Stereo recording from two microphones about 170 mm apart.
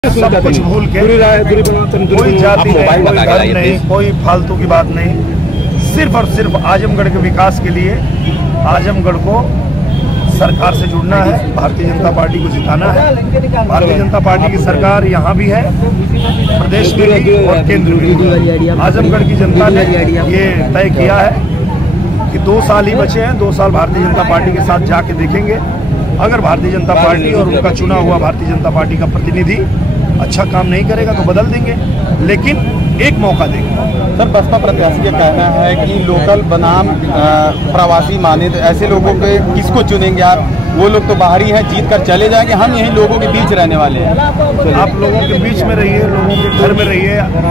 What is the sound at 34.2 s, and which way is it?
Speech, 35° right (ahead or behind).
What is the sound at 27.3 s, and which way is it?
Speech, 65° left (ahead or behind).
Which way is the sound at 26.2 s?
Centre (ahead or behind).